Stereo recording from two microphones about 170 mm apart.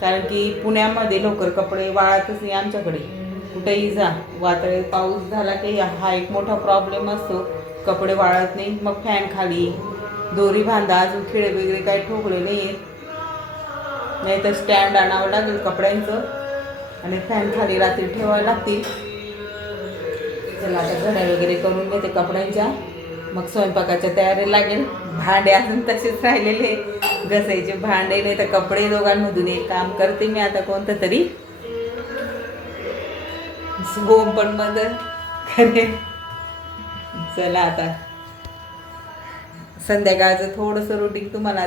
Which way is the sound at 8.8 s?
25° right (ahead or behind).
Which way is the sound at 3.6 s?
30° right (ahead or behind).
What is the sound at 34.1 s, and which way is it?
Speech, 35° right (ahead or behind).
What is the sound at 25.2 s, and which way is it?
A woman's voice, 15° right (ahead or behind).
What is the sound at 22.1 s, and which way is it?
A woman's voice, 30° right (ahead or behind).